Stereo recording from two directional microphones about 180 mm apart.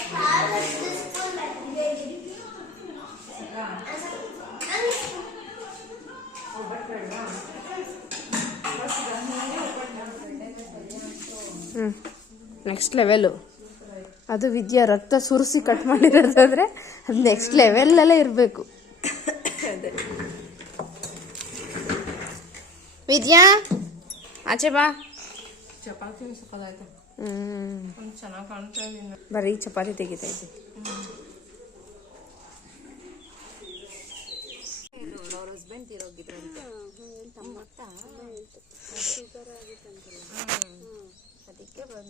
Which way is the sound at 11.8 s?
10° left (ahead or behind).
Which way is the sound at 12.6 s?
30° left (ahead or behind).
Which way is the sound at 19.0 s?
45° left (ahead or behind).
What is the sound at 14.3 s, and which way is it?
A woman's voice, 15° left (ahead or behind).